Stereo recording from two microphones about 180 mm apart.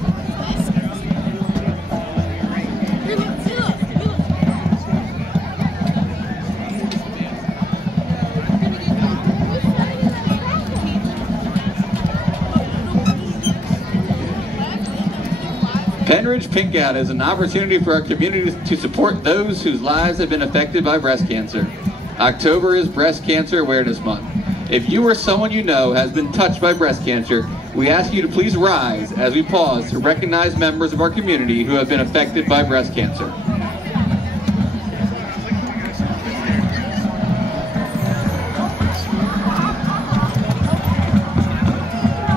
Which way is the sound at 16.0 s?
35° right (ahead or behind).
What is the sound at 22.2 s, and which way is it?
Speech, 30° right (ahead or behind).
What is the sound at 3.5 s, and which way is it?
Music, 30° left (ahead or behind).